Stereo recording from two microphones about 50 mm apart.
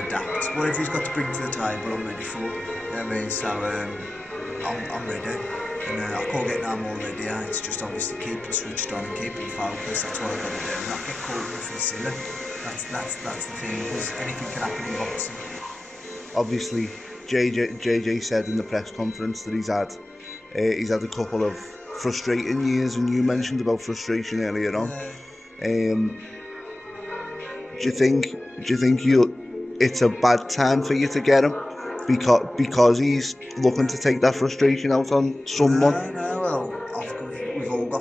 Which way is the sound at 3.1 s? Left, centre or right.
Left.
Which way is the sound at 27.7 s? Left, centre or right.
Centre.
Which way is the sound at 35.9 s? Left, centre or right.
Left.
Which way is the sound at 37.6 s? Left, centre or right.
Left.